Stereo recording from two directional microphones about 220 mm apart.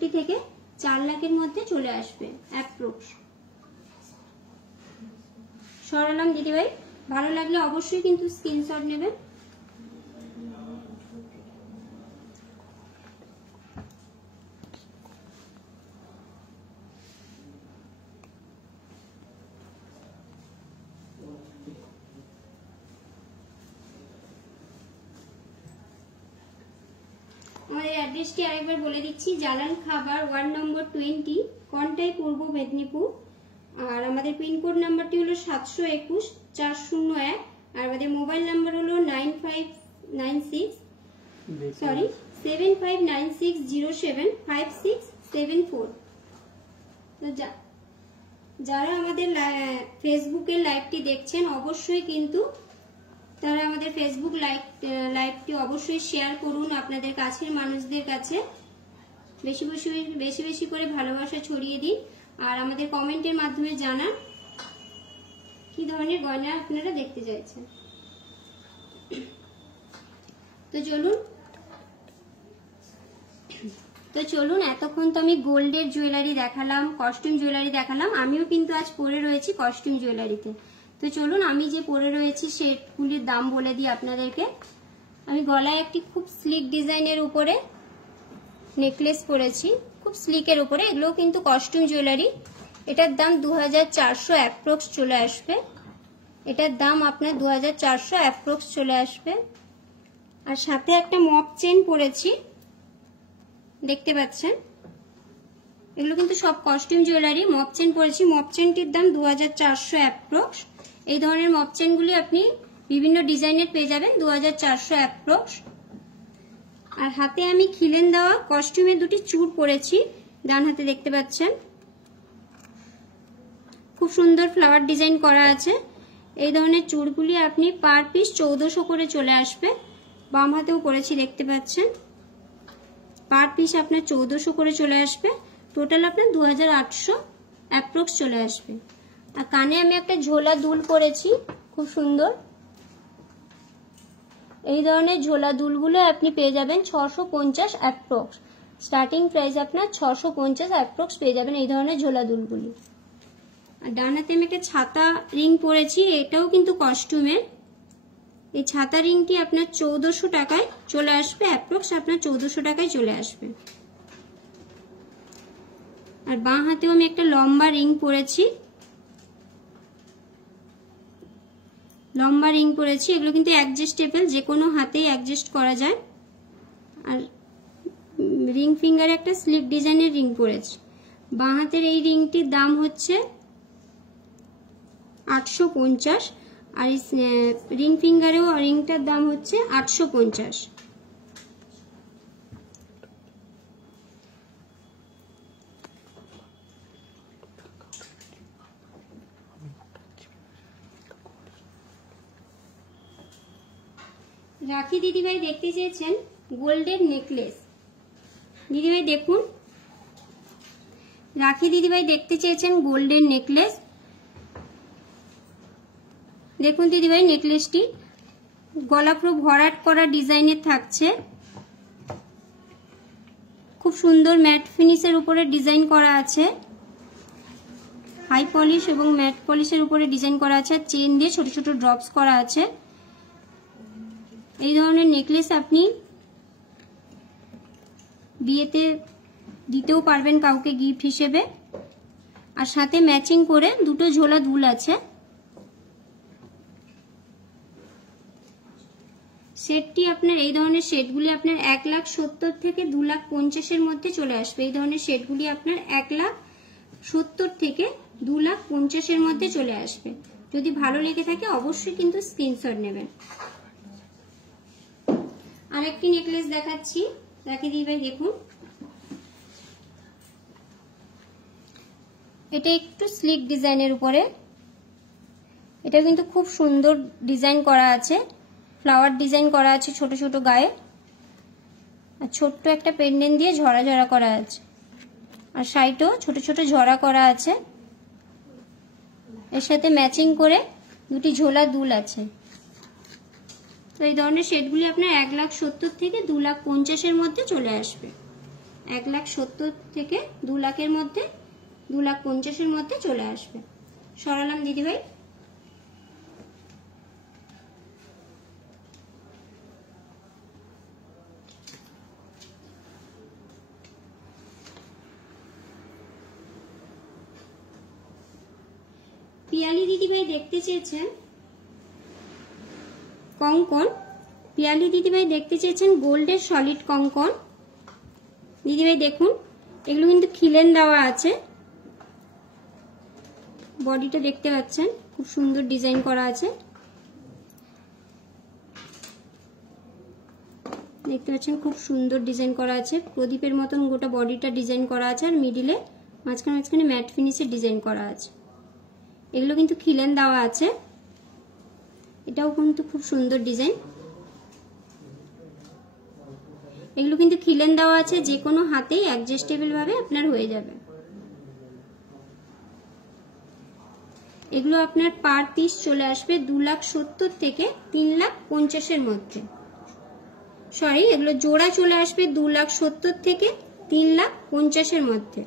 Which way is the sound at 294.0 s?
55° left (ahead or behind).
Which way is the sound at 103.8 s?
35° left (ahead or behind).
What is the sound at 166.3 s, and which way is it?
A woman's voice, 55° left (ahead or behind).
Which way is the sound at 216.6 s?
45° left (ahead or behind).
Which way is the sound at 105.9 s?
40° left (ahead or behind).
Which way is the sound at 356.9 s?
55° left (ahead or behind).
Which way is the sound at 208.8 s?
45° left (ahead or behind).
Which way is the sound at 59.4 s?
35° left (ahead or behind).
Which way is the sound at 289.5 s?
45° left (ahead or behind).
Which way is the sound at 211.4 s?
45° left (ahead or behind).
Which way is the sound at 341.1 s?
55° left (ahead or behind).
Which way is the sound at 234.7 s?
45° left (ahead or behind).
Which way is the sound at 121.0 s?
55° left (ahead or behind).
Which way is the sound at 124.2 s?
55° left (ahead or behind).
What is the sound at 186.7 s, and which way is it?
A woman's voice, 55° left (ahead or behind).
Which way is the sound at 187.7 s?
55° left (ahead or behind).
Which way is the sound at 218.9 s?
45° left (ahead or behind).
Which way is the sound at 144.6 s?
25° left (ahead or behind).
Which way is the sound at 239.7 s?
45° left (ahead or behind).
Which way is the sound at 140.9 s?
20° left (ahead or behind).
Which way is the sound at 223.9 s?
50° left (ahead or behind).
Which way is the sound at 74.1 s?
25° left (ahead or behind).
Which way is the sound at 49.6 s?
35° left (ahead or behind).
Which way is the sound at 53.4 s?
35° left (ahead or behind).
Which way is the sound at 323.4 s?
55° left (ahead or behind).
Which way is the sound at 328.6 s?
55° left (ahead or behind).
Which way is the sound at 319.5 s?
30° left (ahead or behind).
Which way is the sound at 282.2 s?
45° left (ahead or behind).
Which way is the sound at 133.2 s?
55° left (ahead or behind).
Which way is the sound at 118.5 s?
50° left (ahead or behind).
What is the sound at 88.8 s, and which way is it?
A woman's voice, 40° left (ahead or behind).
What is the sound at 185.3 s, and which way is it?
A woman's voice, 55° left (ahead or behind).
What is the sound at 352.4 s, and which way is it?
A woman's voice, 55° left (ahead or behind).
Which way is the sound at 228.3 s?
45° left (ahead or behind).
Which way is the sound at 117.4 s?
40° left (ahead or behind).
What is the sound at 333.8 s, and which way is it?
A woman's voice, 55° left (ahead or behind).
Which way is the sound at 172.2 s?
55° left (ahead or behind).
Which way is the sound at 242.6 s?
45° left (ahead or behind).